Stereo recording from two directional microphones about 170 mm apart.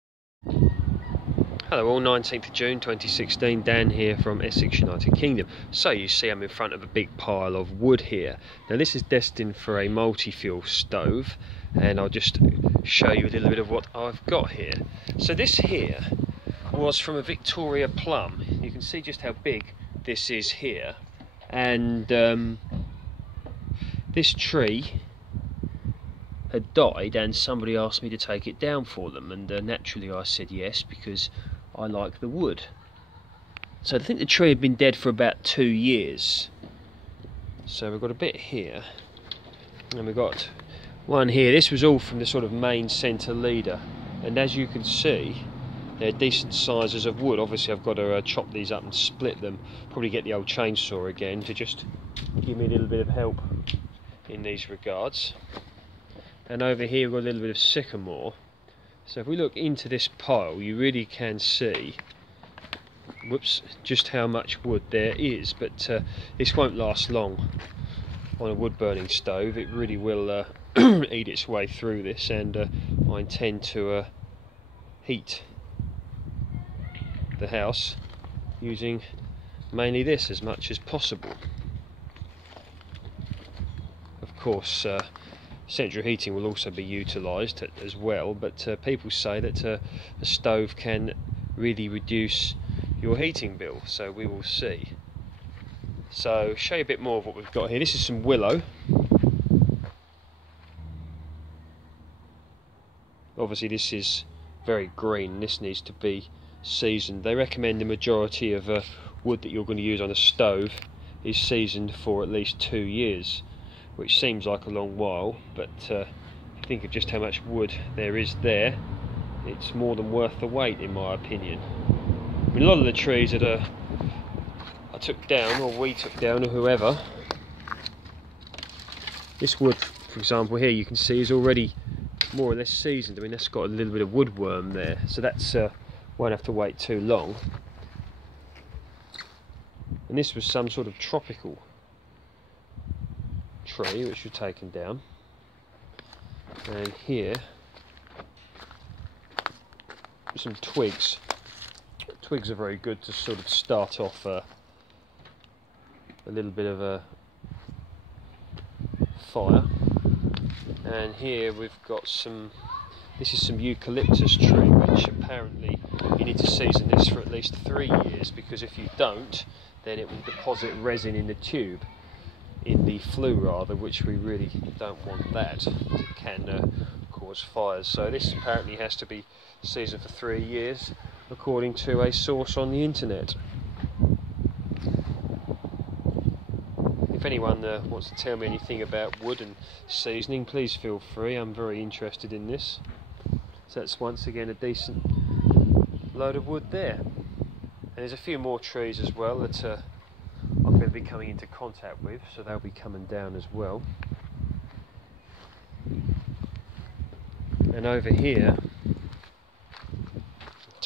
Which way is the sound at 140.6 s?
10° right (ahead or behind).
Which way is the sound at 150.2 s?
5° right (ahead or behind).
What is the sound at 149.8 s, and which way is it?
Walk, 10° right (ahead or behind).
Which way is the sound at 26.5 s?
Centre (ahead or behind).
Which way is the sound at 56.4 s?
Centre (ahead or behind).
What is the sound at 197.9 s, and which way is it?
Speech, centre (ahead or behind).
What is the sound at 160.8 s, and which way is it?
Speech, 10° right (ahead or behind).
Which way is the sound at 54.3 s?
5° left (ahead or behind).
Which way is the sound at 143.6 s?
5° right (ahead or behind).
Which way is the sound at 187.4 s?
5° right (ahead or behind).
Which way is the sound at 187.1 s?
5° right (ahead or behind).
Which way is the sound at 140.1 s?
5° right (ahead or behind).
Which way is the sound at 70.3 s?
5° right (ahead or behind).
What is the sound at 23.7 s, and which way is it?
Speech, centre (ahead or behind).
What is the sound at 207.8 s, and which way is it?
Speech, 5° right (ahead or behind).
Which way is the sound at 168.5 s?
5° right (ahead or behind).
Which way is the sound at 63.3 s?
Centre (ahead or behind).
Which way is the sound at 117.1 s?
5° left (ahead or behind).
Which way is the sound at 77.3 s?
Centre (ahead or behind).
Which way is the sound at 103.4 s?
Centre (ahead or behind).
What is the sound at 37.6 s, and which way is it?
Speech, centre (ahead or behind).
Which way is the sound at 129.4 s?
15° right (ahead or behind).